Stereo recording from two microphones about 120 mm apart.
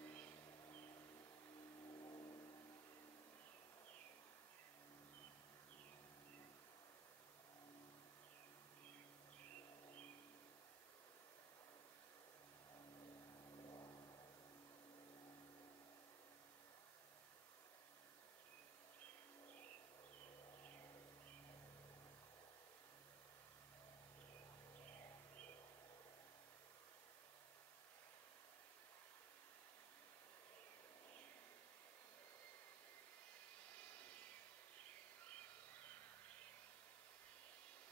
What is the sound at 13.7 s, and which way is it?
Vehicle, 35° left (ahead or behind).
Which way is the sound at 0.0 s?
15° left (ahead or behind).